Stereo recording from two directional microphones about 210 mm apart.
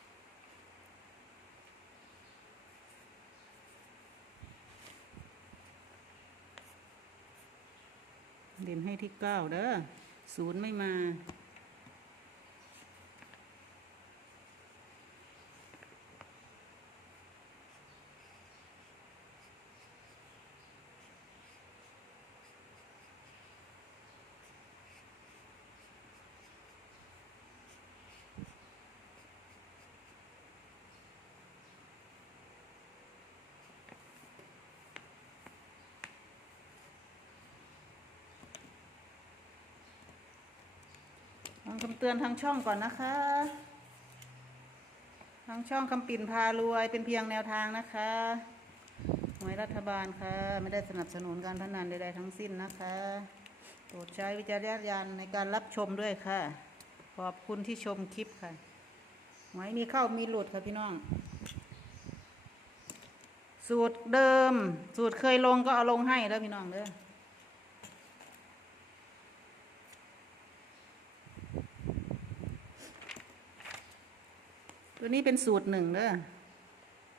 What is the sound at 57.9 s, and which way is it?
Speech, centre (ahead or behind).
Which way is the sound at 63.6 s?
5° right (ahead or behind).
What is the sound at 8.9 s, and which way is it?
Speech, 50° right (ahead or behind).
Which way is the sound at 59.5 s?
10° right (ahead or behind).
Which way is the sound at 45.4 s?
10° right (ahead or behind).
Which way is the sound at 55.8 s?
5° left (ahead or behind).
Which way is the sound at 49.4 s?
10° right (ahead or behind).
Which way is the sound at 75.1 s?
50° right (ahead or behind).